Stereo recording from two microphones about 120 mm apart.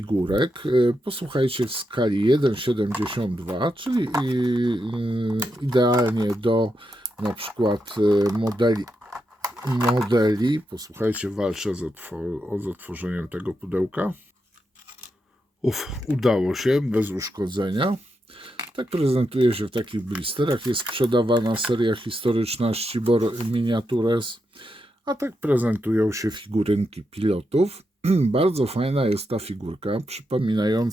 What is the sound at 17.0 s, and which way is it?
Speech, 20° right (ahead or behind).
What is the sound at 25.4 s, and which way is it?
Speech, 15° right (ahead or behind).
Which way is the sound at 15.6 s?
Centre (ahead or behind).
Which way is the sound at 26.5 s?
55° right (ahead or behind).